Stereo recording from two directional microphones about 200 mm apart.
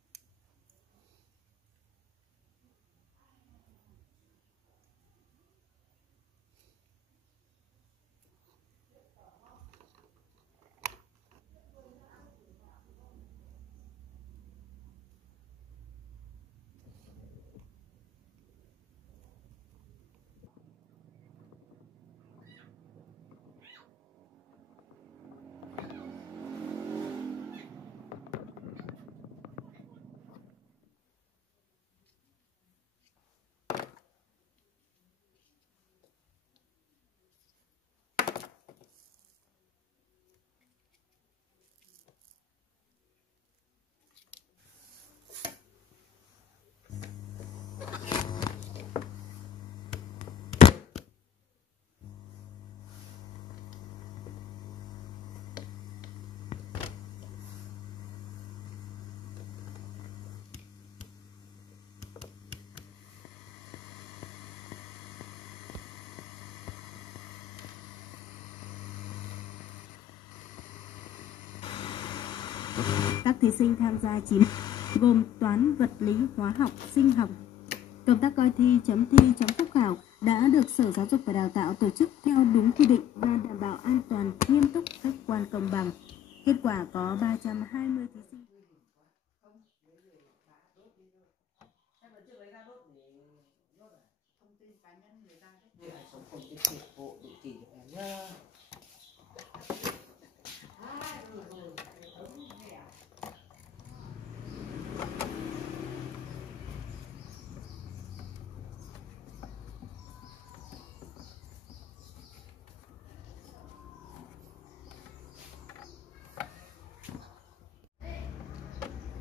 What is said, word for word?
Các thí sinh tham gia chín gồm toán, vật lý, hóa học, sinh học. Công tác coi thi, chấm thi, chấm phúc khảo đã được Sở Giáo dục và Đào tạo tổ chức theo đúng quy định và đảm bảo an toàn, nghiêm túc, khách quan, công bằng. Kết quả có ba trăm hai mươi thí sinh.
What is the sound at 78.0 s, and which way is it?
A woman's voice, 30° left (ahead or behind).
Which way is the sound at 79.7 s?
25° left (ahead or behind).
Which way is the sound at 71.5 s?
25° left (ahead or behind).